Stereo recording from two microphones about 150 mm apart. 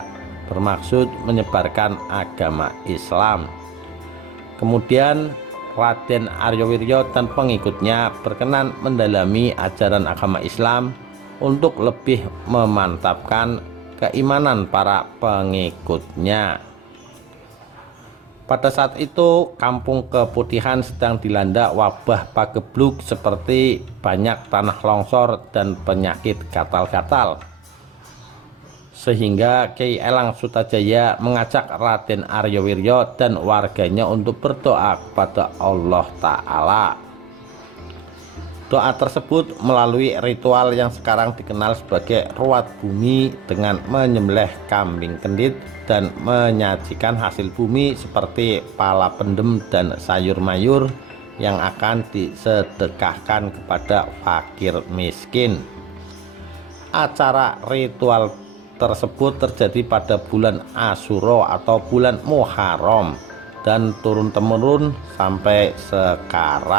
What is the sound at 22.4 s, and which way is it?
Speech, 50° right (ahead or behind).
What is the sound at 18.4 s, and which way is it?
A man's voice, 50° right (ahead or behind).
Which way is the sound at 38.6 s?
45° right (ahead or behind).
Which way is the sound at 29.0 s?
55° right (ahead or behind).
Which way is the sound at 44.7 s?
45° right (ahead or behind).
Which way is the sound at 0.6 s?
45° right (ahead or behind).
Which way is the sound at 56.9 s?
45° right (ahead or behind).